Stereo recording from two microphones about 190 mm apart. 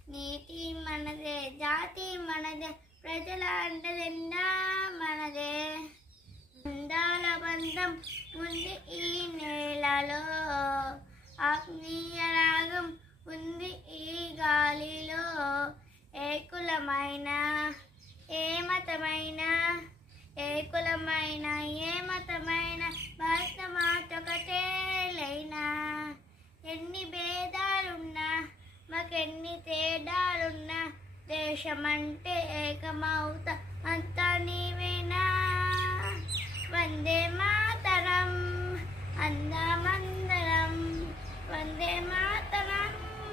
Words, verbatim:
నీతి మనదే, జాతి మనదే, ప్రజల అండదండా మనదే. అందాల బంధం ఉంది ఈ నేలలో, ఆత్మీయ రాగం ఉంది ఈ గాలిలో. ఏ కులమైనా ఏ మతమైనా, ఏ కులమైనా ఏ మతమైనా, భారత మాత ఒకటే లైనా. ఎన్ని భేదాలున్నా మాకెన్ని తేడాలున్నా, దేశమంటే ఏకమౌత అంతా నీవేనా. వందే మాతరం అందమందరం, వందే మాతరం.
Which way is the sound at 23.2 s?
Centre (ahead or behind).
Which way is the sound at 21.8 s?
Centre (ahead or behind).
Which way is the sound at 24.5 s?
Centre (ahead or behind).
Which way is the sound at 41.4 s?
5° left (ahead or behind).